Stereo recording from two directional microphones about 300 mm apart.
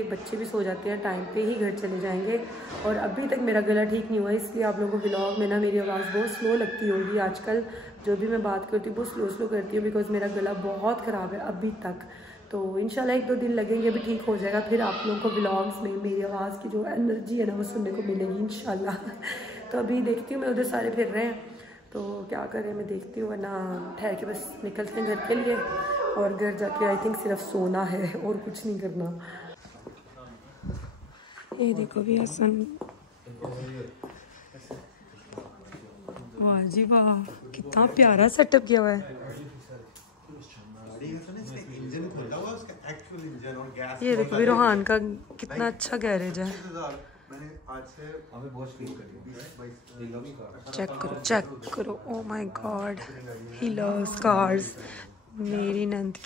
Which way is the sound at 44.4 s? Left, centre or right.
Centre.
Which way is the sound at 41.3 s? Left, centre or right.
Left.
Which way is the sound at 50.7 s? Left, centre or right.
Centre.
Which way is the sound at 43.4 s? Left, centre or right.
Left.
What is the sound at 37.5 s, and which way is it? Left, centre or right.
A woman's voice, left.